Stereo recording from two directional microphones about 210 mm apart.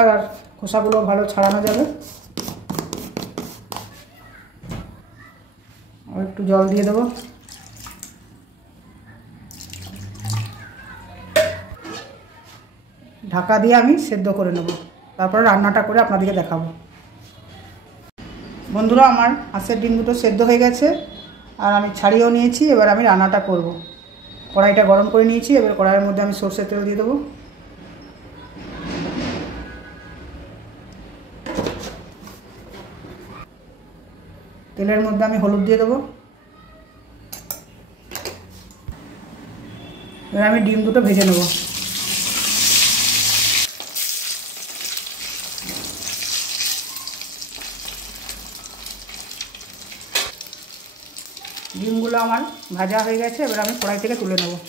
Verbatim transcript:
আর খোসাগুলো ভালো ছাড়ানো যাবে। আর একটু জল দিয়ে দেবো। ঢাকা দিয়ে আমি সেদ্ধ করে নেব, তারপরে রান্নাটা করে আপনাদেরকে দেখাবো। বন্ধুরা, আমার হাঁসের ডিম দুটো সেদ্ধ হয়ে গেছে আর আমি ছাড়িয়েও নিয়েছি। এবার আমি রান্নাটা করব। কড়াইটা গরম করে নিয়েছি, এবার কড়াইয়ের মধ্যে আমি সরষের তেল দিয়ে দেবো। তেলের মধ্যে আমি হলুদ দিয়ে দেবো। এবার আমি ডিম দুটো ভেজে নেব। ডিমগুলো আমার ভাজা হয়ে গেছে, এবার আমি কড়াই থেকে তুলে নেব।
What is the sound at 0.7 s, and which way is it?
Speech, 20° right (ahead or behind).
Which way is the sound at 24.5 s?
25° right (ahead or behind).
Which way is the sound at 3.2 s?
35° right (ahead or behind).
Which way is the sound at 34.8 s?
15° right (ahead or behind).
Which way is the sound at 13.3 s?
15° right (ahead or behind).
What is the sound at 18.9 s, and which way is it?
A woman's voice, 10° right (ahead or behind).